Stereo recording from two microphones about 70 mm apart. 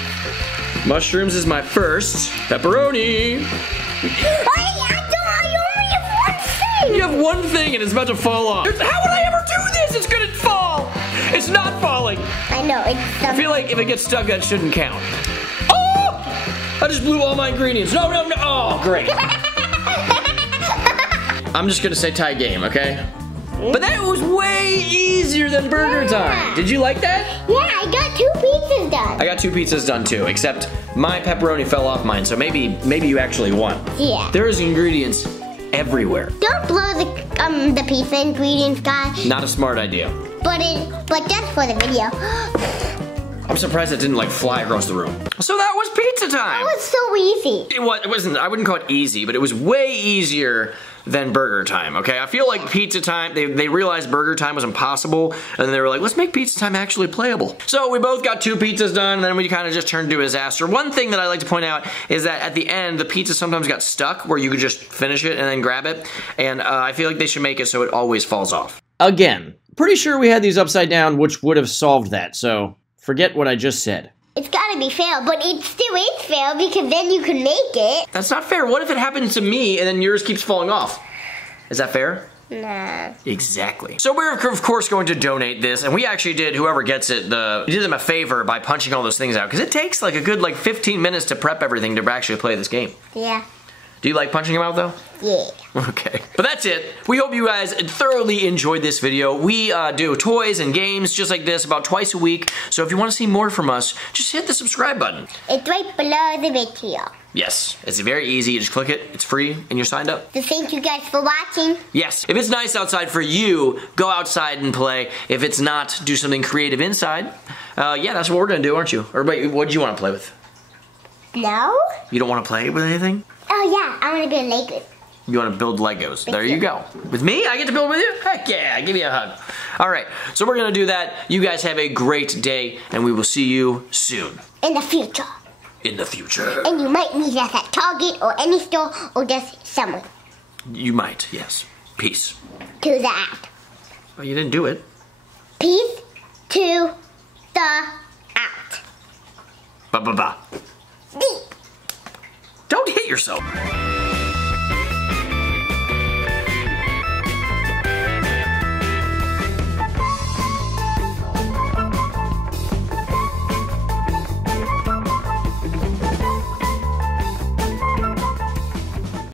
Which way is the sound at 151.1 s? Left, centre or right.
Right.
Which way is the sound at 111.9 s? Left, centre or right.
Centre.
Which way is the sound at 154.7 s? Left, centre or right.
Centre.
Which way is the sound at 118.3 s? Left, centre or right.
Centre.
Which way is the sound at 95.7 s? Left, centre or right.
Left.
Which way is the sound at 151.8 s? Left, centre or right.
Centre.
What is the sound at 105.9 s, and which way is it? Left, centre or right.
Speech, right.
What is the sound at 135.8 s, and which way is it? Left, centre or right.
Speech, centre.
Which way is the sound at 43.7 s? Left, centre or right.
Centre.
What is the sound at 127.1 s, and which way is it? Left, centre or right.
Speech, centre.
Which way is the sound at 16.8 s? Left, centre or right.
Centre.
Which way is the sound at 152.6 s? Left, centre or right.
Left.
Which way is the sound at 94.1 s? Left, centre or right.
Centre.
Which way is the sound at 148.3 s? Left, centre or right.
Centre.